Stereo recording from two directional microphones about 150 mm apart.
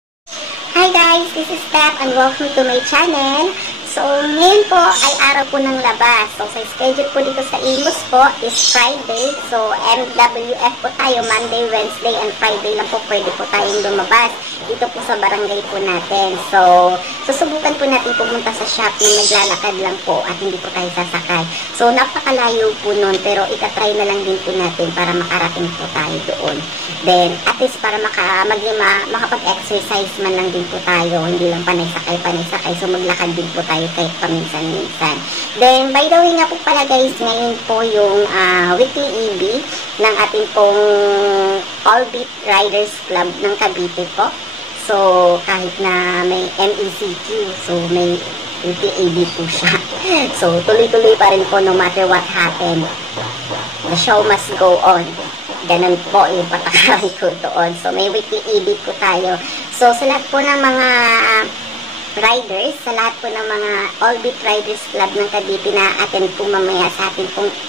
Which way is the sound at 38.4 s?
15° right (ahead or behind).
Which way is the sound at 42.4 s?
15° right (ahead or behind).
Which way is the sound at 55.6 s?
15° right (ahead or behind).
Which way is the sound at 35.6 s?
15° right (ahead or behind).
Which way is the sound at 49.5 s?
15° right (ahead or behind).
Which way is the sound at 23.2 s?
15° right (ahead or behind).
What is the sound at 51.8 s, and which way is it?
Speech, 15° right (ahead or behind).